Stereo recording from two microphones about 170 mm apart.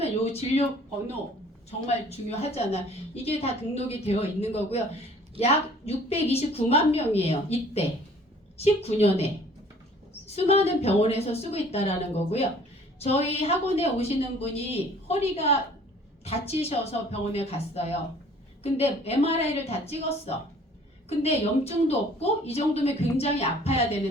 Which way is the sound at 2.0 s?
35° left (ahead or behind).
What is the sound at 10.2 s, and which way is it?
A woman's voice, 35° left (ahead or behind).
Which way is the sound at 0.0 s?
35° left (ahead or behind).